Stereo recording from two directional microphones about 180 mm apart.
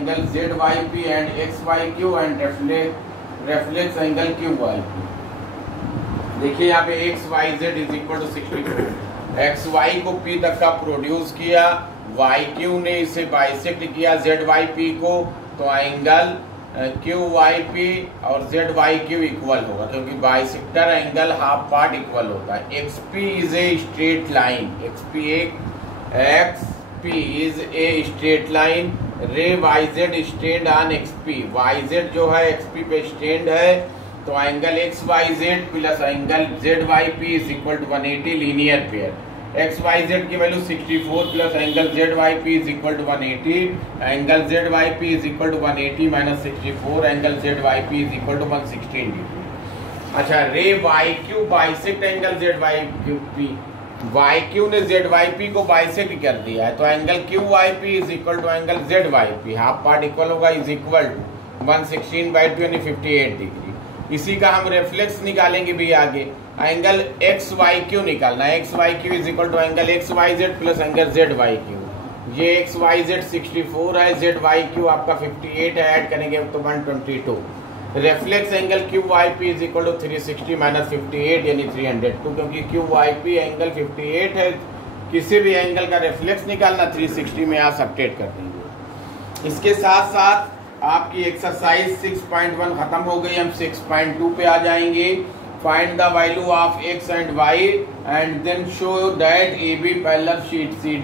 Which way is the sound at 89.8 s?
50° right (ahead or behind).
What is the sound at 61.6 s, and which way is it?
A man's voice, 65° right (ahead or behind).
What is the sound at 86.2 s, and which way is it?
Speech, 55° right (ahead or behind).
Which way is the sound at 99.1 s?
15° right (ahead or behind).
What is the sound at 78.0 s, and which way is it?
A man's voice, 50° right (ahead or behind).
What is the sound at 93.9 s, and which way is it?
A man's voice, 10° right (ahead or behind).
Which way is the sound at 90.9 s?
35° right (ahead or behind).